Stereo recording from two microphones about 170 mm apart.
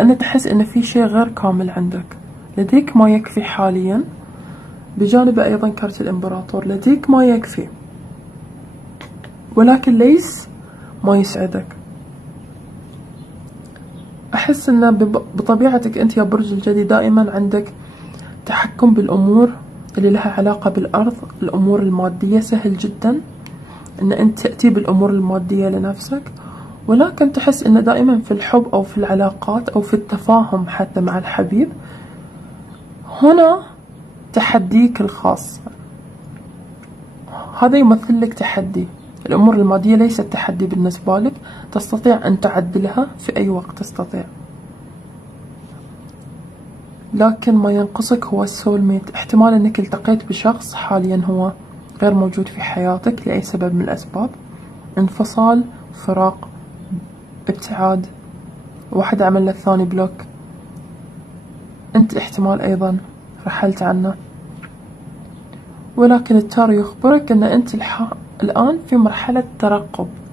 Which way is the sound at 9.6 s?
20° right (ahead or behind).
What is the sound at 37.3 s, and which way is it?
Speech, 20° right (ahead or behind).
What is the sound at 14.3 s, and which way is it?
Speech, 20° right (ahead or behind).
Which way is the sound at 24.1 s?
20° right (ahead or behind).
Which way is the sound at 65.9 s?
20° right (ahead or behind).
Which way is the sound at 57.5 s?
20° right (ahead or behind).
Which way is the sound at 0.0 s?
15° right (ahead or behind).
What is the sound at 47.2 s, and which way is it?
Speech, 20° right (ahead or behind).